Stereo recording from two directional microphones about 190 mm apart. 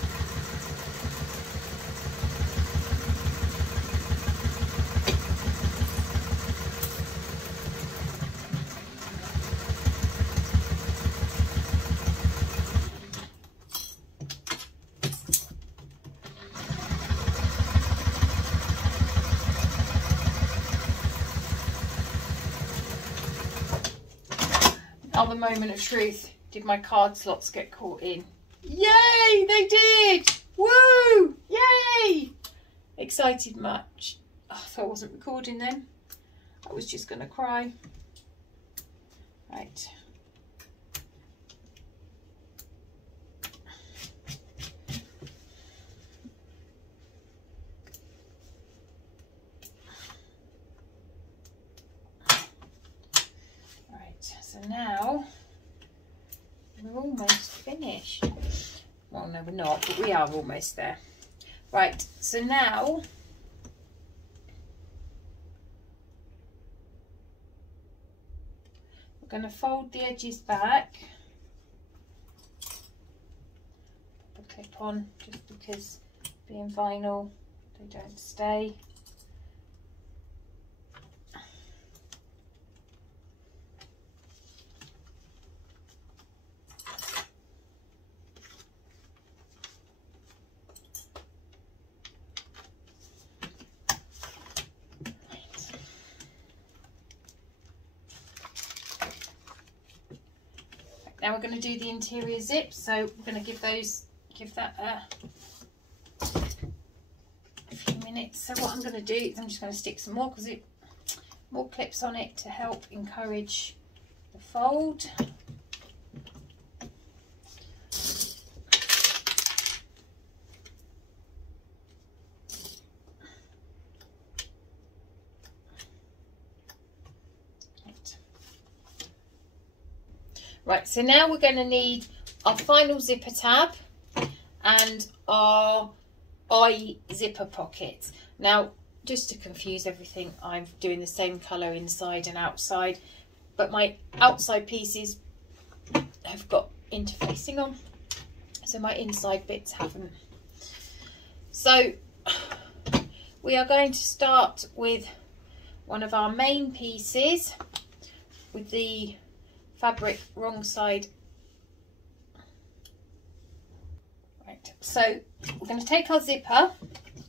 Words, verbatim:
The moment of truth. Did my card slots get caught in? Yay, they did! Woo! Yay! Excited much. Oh, I thought I wasn't recording then. I was just gonna cry. Right. So now we're almost finished. Well, no, we're not, but we are almost there. Right, so now we're going to fold the edges back. Put a clip on, just because being vinyl, they don't stay. Now we're going to do the interior zips, so we're going to give those, give that a, a few minutes. So what I'm going to do is I'm just going to stick some more, because it more clips on it to help encourage the fold. Right, so now we're going to need our final zipper tab and our eye zipper pockets. Now, just to confuse everything, I'm doing the same colour inside and outside, but my outside pieces have got interfacing on, so my inside bits haven't. So we are going to start with one of our main pieces with the fabric wrong side. Right, so we're going to take our zipper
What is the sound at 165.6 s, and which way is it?
Speech, 20° left (ahead or behind).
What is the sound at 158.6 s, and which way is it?
Speech, 25° left (ahead or behind).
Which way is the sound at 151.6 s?
25° left (ahead or behind).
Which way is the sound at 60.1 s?
20° left (ahead or behind).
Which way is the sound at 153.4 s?
25° left (ahead or behind).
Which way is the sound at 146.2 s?
25° left (ahead or behind).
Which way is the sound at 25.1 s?
20° left (ahead or behind).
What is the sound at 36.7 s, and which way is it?
Speech, 20° left (ahead or behind).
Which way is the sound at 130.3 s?
30° left (ahead or behind).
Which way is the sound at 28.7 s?
25° left (ahead or behind).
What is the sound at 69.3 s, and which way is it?
Speech, 20° left (ahead or behind).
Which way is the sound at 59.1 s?
25° left (ahead or behind).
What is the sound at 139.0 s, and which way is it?
A woman's voice, 25° left (ahead or behind).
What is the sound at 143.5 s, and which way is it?
Speech, 25° left (ahead or behind).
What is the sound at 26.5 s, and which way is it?
Speech, 25° left (ahead or behind).